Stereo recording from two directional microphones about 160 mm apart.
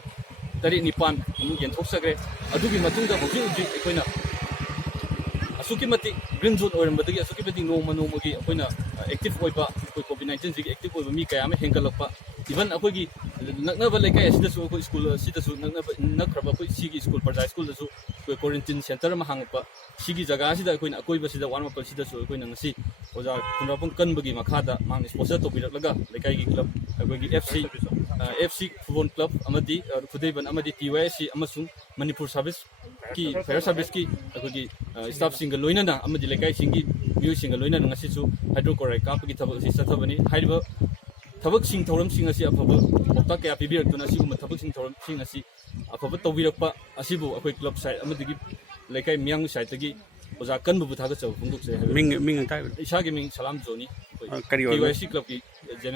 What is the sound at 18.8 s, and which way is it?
Speech, 35° left (ahead or behind).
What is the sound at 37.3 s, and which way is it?
Speech, 35° left (ahead or behind).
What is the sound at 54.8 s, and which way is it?
Speech, 35° left (ahead or behind).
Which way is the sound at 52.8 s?
35° left (ahead or behind).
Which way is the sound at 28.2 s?
35° left (ahead or behind).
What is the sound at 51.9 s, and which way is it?
Speech, 5° left (ahead or behind).